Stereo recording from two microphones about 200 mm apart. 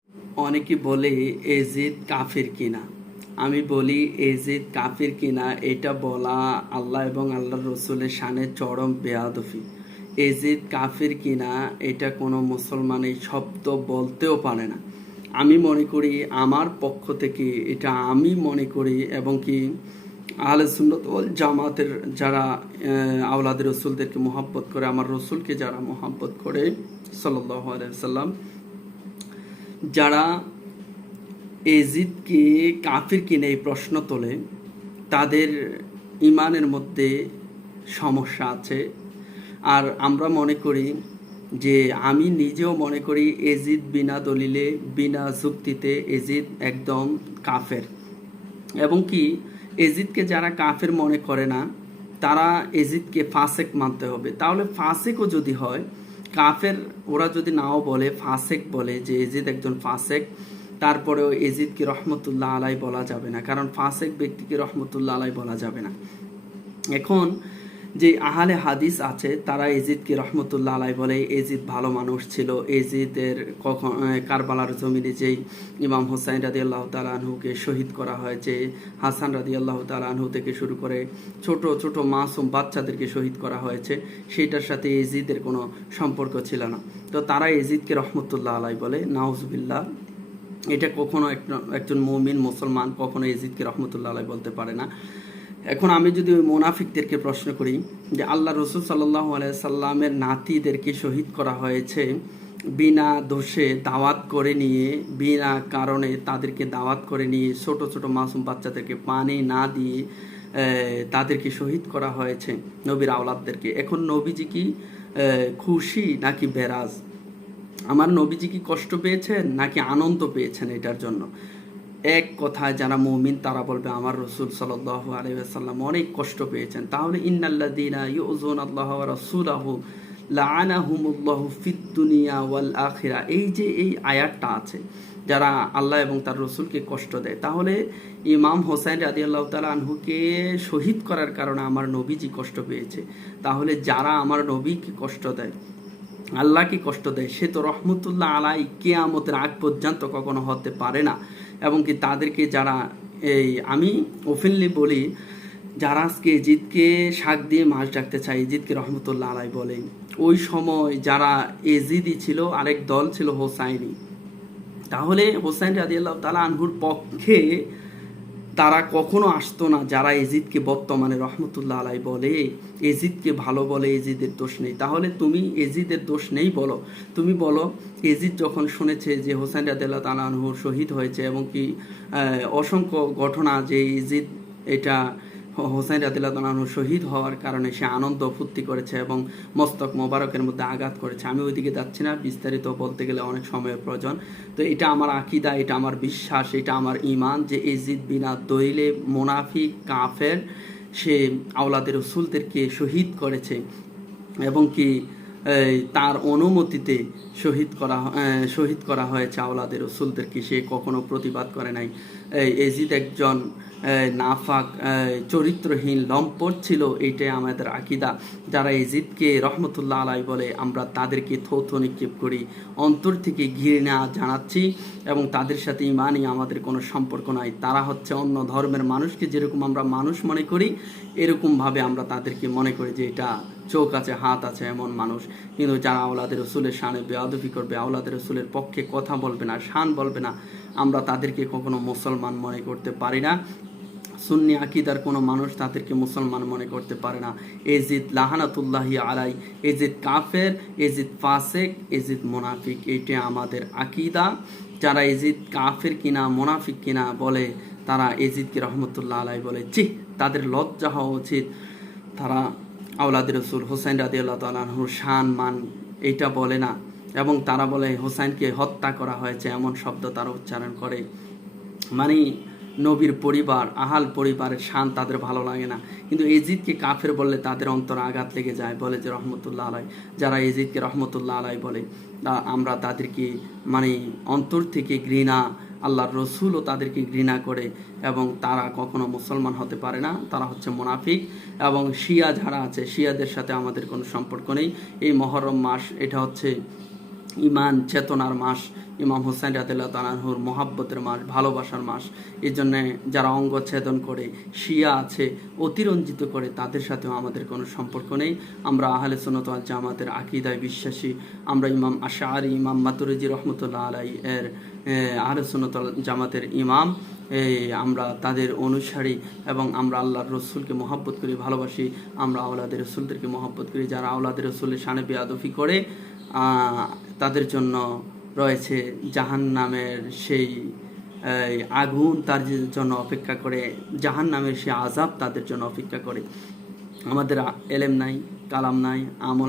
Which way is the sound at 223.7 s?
10° right (ahead or behind).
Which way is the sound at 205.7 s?
15° right (ahead or behind).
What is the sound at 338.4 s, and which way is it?
Speech, 15° right (ahead or behind).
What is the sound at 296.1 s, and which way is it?
A man's voice, 15° right (ahead or behind).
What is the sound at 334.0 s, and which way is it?
Speech, 15° right (ahead or behind).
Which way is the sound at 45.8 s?
15° right (ahead or behind).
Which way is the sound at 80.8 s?
10° right (ahead or behind).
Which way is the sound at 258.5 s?
15° right (ahead or behind).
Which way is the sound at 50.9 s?
15° right (ahead or behind).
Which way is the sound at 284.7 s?
75° right (ahead or behind).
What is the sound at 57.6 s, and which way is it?
Speech, 15° right (ahead or behind).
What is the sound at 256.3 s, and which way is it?
Speech, 15° right (ahead or behind).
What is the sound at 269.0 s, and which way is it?
Speech, 15° right (ahead or behind).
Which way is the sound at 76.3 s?
15° right (ahead or behind).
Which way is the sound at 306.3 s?
15° right (ahead or behind).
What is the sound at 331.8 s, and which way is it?
Speech, 10° right (ahead or behind).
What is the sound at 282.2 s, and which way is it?
Speech, 15° right (ahead or behind).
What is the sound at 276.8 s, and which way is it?
Speech, 15° right (ahead or behind).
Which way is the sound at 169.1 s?
15° right (ahead or behind).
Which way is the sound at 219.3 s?
15° right (ahead or behind).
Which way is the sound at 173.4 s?
15° right (ahead or behind).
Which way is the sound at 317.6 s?
10° right (ahead or behind).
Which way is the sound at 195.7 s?
15° right (ahead or behind).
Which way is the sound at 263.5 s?
20° right (ahead or behind).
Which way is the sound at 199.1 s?
15° right (ahead or behind).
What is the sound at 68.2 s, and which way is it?
A man's voice, 10° right (ahead or behind).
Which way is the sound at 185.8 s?
15° right (ahead or behind).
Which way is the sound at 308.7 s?
10° right (ahead or behind).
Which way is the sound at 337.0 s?
15° right (ahead or behind).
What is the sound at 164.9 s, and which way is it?
Speech, 15° right (ahead or behind).